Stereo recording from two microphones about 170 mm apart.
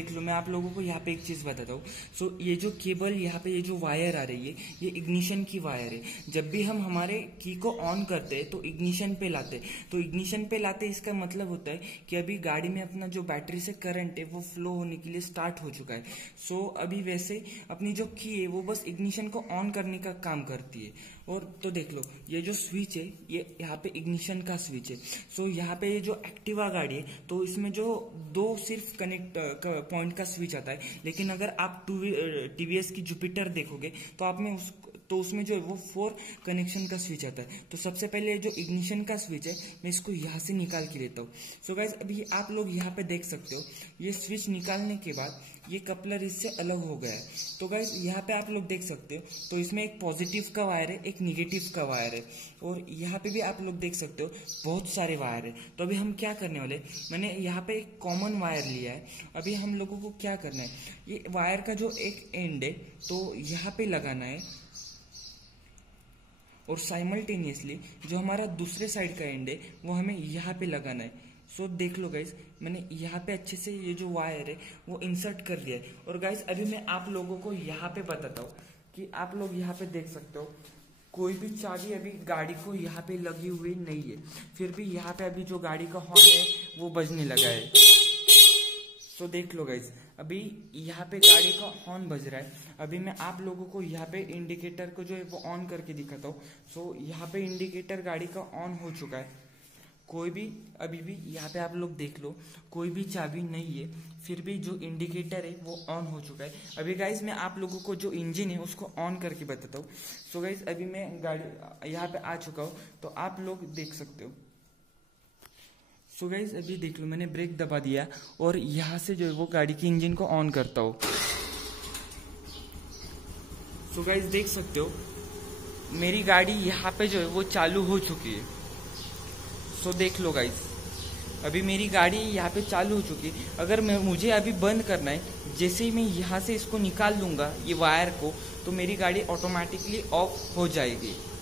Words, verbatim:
देख लो, मैं आप लोगों को यहाँ पे एक चीज बताता हूँ। सो so, ये जो केबल यहाँ पे ये जो वायर आ रही है ये इग्निशन की वायर है। जब भी हम हमारे की को ऑन करते हैं तो इग्निशन पे लाते हैं, तो इग्निशन पे लाते इसका मतलब होता है कि अभी गाड़ी में अपना जो बैटरी से करंट है वो फ्लो होने के लिए स्टार्ट हो चुका है। सो so, अभी वैसे अपनी जो की है वो बस इग्निशन को ऑन करने का काम करती है। और तो देख लो ये जो स्विच है ये यहाँ पे इग्निशन का स्विच है। सो so, यहाँ पे ये जो एक्टिवा गाड़ी है तो इसमें जो दो सिर्फ कनेक्ट पॉइंट का स्विच आता है, लेकिन अगर आप टू टीवीएस की जुपिटर देखोगे तो आप में उस तो उसमें जो है वो फोर कनेक्शन का स्विच आता है। तो सबसे पहले जो इग्निशन का स्विच है मैं इसको यहाँ से निकाल के लेता हूँ। सो गाइस अभी आप लोग यहाँ पे देख सकते हो ये स्विच निकालने के बाद ये कपलर इससे अलग हो गया है। तो गाइस यहाँ पे आप लोग देख सकते हो तो इसमें एक पॉजिटिव का वायर है, एक निगेटिव का वायर है, और यहाँ पे भी आप लोग देख सकते हो बहुत सारे वायर है। तो अभी हम क्या करने वाले, मैंने यहाँ पे एक कॉमन वायर लिया है। अभी हम लोगों को क्या करना है, ये वायर का जो एक एंड है तो यहाँ पे लगाना है, और साइमल्टेनियसली जो हमारा दूसरे साइड का एंड है वो हमें यहाँ पे लगाना है। सो so, देख लो गाइस मैंने यहाँ पे अच्छे से ये जो वायर है वो इंसर्ट कर दिया है। और गाइस अभी मैं आप लोगों को यहाँ पे बताता हूँ कि आप लोग यहाँ पे देख सकते हो कोई भी चाबी अभी गाड़ी को यहाँ पे लगी हुई नहीं है, फिर भी यहाँ पे अभी जो गाड़ी का हॉर्न है वो बजने लगा है। सो so, देख लो गाइस अभी यहाँ पे गाड़ी का हॉर्न बज रहा है। अभी मैं आप लोगों को यहाँ पे इंडिकेटर को जो है वो ऑन करके दिखाता हूँ। सो so, यहाँ पे इंडिकेटर गाड़ी का ऑन हो चुका है। कोई भी अभी भी यहाँ पे आप लोग देख लो कोई भी चाबी नहीं है, फिर भी जो इंडिकेटर है वो ऑन हो चुका है। अभी गाइज मैं आप लोगों को जो इंजन है उसको ऑन करके बताता हूँ। सो so, गाइज अभी मैं गाड़ी यहाँ पे आ चुका हूँ तो आप लोग देख सकते हो। सो so, गाइज अभी देख लो मैंने ब्रेक दबा दिया और यहाँ से जो है वो गाड़ी की इंजन को ऑन करता हूँ। सो so, गाइज देख सकते हो मेरी गाड़ी यहाँ पे जो है वो चालू हो चुकी है। सो so, देख लो गाइस अभी मेरी गाड़ी यहाँ पे चालू हो चुकी है। अगर मैं मुझे अभी बंद करना है, जैसे ही मैं यहाँ से इसको निकाल लूँगा ये वायर को, तो मेरी गाड़ी ऑटोमेटिकली ऑफ हो जाएगी।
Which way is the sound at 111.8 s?
5° right (ahead or behind).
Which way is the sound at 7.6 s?
30° right (ahead or behind).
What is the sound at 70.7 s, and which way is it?
A man's voice, 60° right (ahead or behind).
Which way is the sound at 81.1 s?
10° right (ahead or behind).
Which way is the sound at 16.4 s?
60° right (ahead or behind).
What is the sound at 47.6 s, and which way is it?
Speech, 60° right (ahead or behind).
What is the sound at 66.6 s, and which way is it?
Speech, 60° right (ahead or behind).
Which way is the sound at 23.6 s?
55° right (ahead or behind).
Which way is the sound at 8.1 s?
50° right (ahead or behind).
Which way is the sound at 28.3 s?
60° right (ahead or behind).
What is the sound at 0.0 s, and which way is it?
A man's voice, 45° right (ahead or behind).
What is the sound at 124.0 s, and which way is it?
A man's voice, 50° right (ahead or behind).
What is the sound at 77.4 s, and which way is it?
A man's voice, 5° right (ahead or behind).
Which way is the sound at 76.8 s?
20° right (ahead or behind).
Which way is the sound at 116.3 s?
65° right (ahead or behind).